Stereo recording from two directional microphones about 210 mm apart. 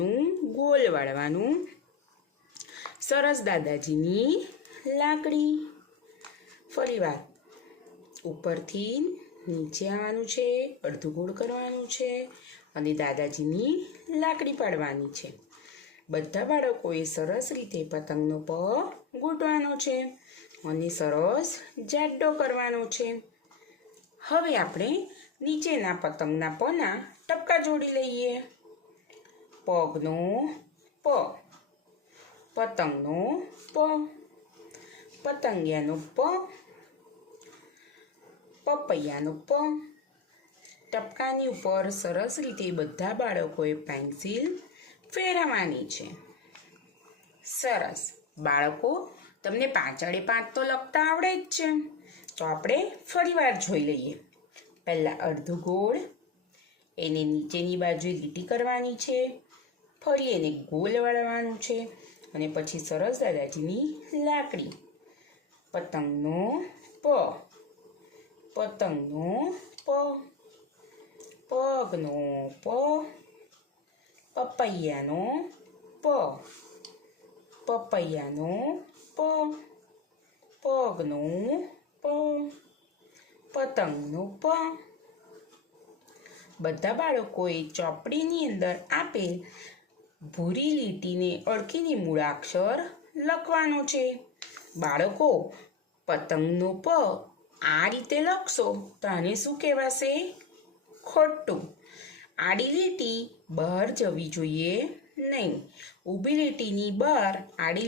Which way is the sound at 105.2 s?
55° left (ahead or behind).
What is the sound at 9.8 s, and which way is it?
Speech, 55° left (ahead or behind).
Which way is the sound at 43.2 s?
55° left (ahead or behind).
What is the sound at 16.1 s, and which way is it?
Speech, 55° left (ahead or behind).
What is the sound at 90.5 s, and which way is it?
A woman's voice, 55° left (ahead or behind).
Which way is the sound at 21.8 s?
55° left (ahead or behind).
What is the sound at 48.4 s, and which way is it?
A woman's voice, 45° left (ahead or behind).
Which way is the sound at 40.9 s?
55° left (ahead or behind).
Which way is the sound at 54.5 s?
55° left (ahead or behind).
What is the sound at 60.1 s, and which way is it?
A woman's voice, 55° left (ahead or behind).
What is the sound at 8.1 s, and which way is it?
Speech, 55° left (ahead or behind).